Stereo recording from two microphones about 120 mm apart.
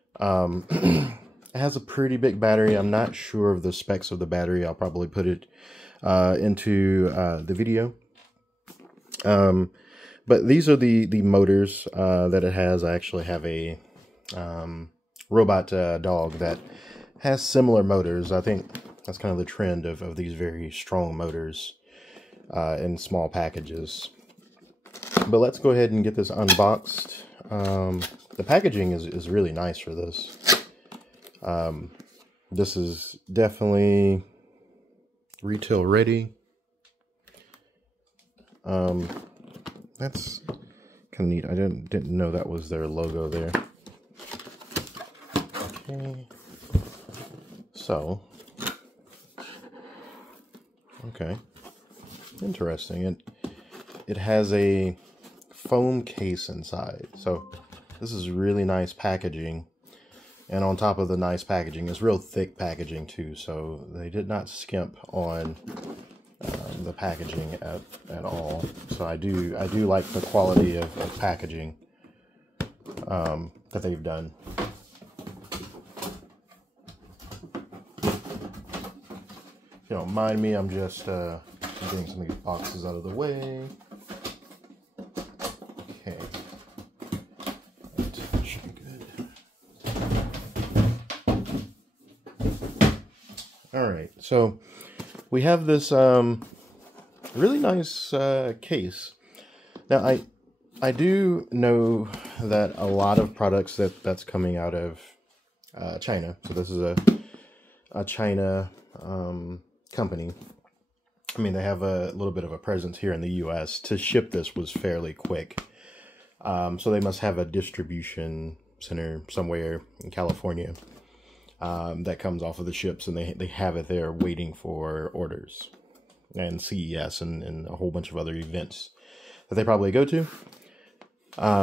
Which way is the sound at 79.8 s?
15° right (ahead or behind).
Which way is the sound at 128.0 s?
Centre (ahead or behind).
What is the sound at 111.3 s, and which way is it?
Speech, 5° left (ahead or behind).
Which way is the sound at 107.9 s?
15° left (ahead or behind).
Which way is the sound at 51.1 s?
Centre (ahead or behind).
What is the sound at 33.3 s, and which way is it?
Speech, 25° right (ahead or behind).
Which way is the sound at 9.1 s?
10° right (ahead or behind).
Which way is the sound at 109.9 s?
30° left (ahead or behind).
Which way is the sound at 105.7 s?
35° right (ahead or behind).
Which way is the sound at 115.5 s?
10° right (ahead or behind).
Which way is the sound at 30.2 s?
30° right (ahead or behind).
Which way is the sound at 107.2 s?
10° left (ahead or behind).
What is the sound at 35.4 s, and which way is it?
Speech, 45° right (ahead or behind).